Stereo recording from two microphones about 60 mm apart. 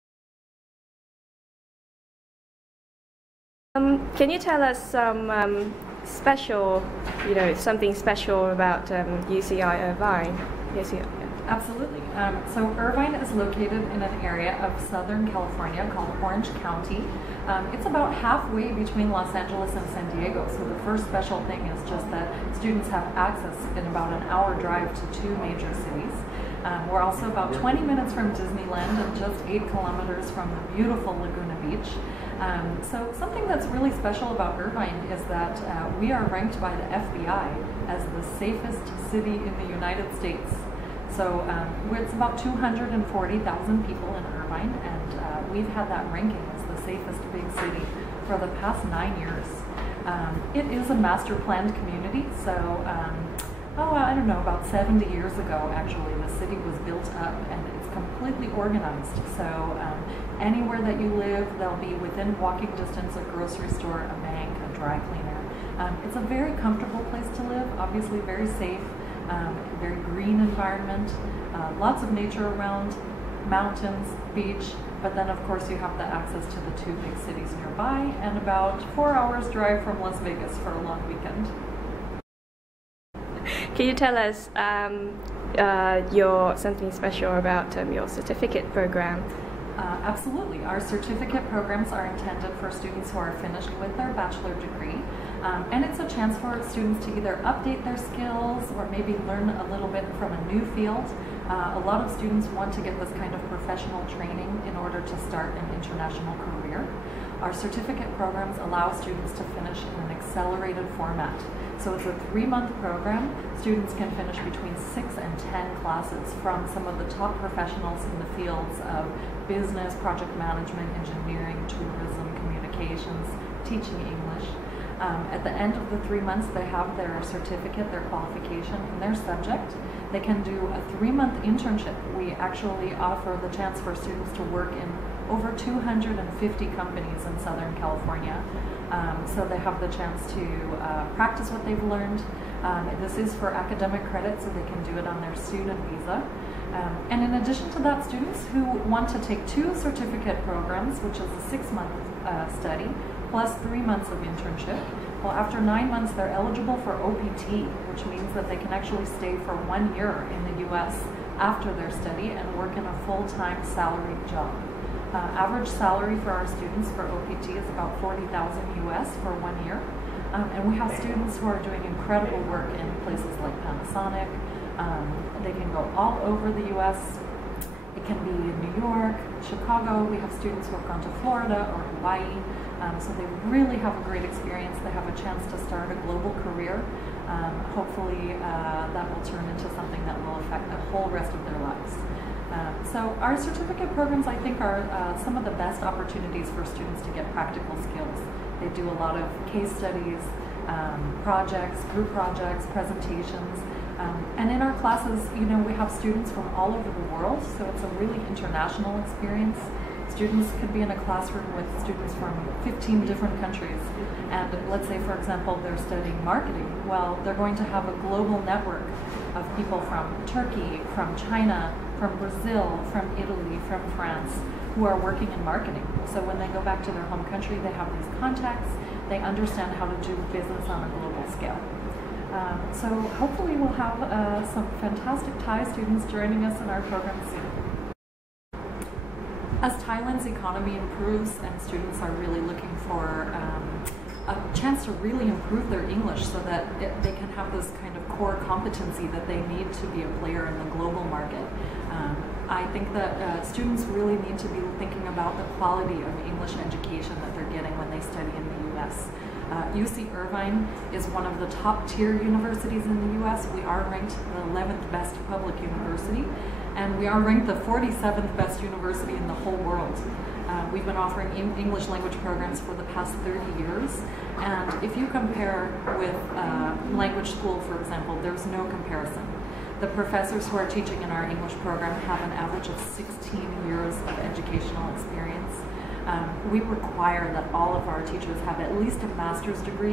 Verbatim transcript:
Um, can you tell us some um, special, you know, something special about um, U C I Irvine? Yes, yeah. Absolutely. Um, so Irvine is located in an area of Southern California called Orange County. Um, it's about halfway between Los Angeles and San Diego. So the first special thing is just that students have access in about an hour drive to two major cities. Um, we're also about twenty minutes from Disneyland and just eight kilometers from the beautiful Laguna Beach. Um, so something that's really special about Irvine is that uh, we are ranked by the F B I as the safest city in the United States. So um, it's about two hundred forty thousand people in Irvine, and uh, we've had that ranking as the safest big city for the past nine years. Um, it is a master planned community, so um, oh, I don't know, about seventy years ago actually the city was built up and it's completely organized. So um, anywhere that you live, there'll be within walking distance a grocery store, a bank, a dry cleaner. Um, it's a very comfortable place to live, obviously very safe. Um, very green environment, uh, lots of nature around, mountains, beach, but then of course you have the access to the two big cities nearby and about four hours drive from Las Vegas for a long weekend. Can you tell us um, uh, your something special about um, your certificate program? Uh, absolutely. Our certificate programs are intended for students who are finished with their bachelor degree. Um, and it's a chance for students to either update their skills or maybe learn a little bit from a new field. Uh, a lot of students want to get this kind of professional training in order to start an international career. Our certificate programs allow students to finish in an accelerated format. So it's a three-month program. Students can finish between six and ten classes from some of the top professionals in the fields of business, project management, engineering, tourism, communications, teaching English. Um, at the end of the three months, they have their certificate, their qualification in their subject. They can do a three-month internship. We actually offer the chance for students to work in over two hundred fifty companies in Southern California. Um, so they have the chance to uh, practice what they've learned. Um, this is for academic credit, so they can do it on their student visa. Um, and in addition to that, students who want to take two certificate programs, which is a six-month uh, study, plus three months of internship. Well, after nine months, they're eligible for O P T, which means that they can actually stay for one year in the U S after their study and work in a full-time salaried job. Uh, average salary for our students for O P T is about forty thousand U S for one year. Um, and we have students who are doing incredible work in places like Panasonic. Um, they can go all over the U S. It can be in New York, Chicago. We have students who have gone to Florida or Hawaii. Um, so they really have a great experience. They have a chance to start a global career. Um, hopefully uh, that will turn into something that will affect the whole rest of their lives. Um, so our certificate programs, I think, are uh, some of the best opportunities for students to get practical skills. They do a lot of case studies, um, projects, group projects, presentations. Um, and in our classes, you know, we have students from all over the world, so it's a really international experience. Students could be in a classroom with students from fifteen different countries, and let's say, for example, they're studying marketing. Well, they're going to have a global network of people from Turkey, from China, from Brazil, from Italy, from France, who are working in marketing. So when they go back to their home country, they have these contacts, they understand how to do business on a global scale. Um, so hopefully we'll have uh, some fantastic Thai students joining us in our program soon. As Thailand's economy improves and students are really looking for um, a chance to really improve their English so that it, they can have this kind of core competency that they need to be a player in the global market. Um, I think that uh, students really need to be thinking about the quality of English education that they're getting when they study in the U S. Uh, U C Irvine is one of the top tier universities in the U S. We are ranked the eleventh best public university, and we are ranked the forty-seventh best university in the whole world. Uh, we've been offering English language programs for the past thirty years, and if you compare with uh, language school, for example, there's no comparison. The professors who are teaching in our English program have an average of sixteen years of educational experience. Um, we require that all of our teachers have at least a master's degree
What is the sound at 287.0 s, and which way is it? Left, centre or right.
A woman's voice, centre.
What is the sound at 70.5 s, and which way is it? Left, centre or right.
A woman's voice, centre.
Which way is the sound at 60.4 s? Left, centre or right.
Centre.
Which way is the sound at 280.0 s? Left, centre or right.
Centre.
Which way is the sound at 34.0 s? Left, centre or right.
Centre.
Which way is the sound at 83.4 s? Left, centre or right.
Centre.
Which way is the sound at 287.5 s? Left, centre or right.
Centre.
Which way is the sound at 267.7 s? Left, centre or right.
Centre.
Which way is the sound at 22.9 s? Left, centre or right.
Centre.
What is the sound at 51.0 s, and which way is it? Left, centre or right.
A woman's voice, centre.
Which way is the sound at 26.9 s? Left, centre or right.
Centre.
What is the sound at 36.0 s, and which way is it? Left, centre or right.
A woman's voice, centre.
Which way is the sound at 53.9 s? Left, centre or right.
Centre.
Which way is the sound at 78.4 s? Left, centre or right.
Centre.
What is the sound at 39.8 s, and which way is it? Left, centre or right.
A woman's voice, centre.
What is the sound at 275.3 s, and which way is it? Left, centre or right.
A woman's voice, centre.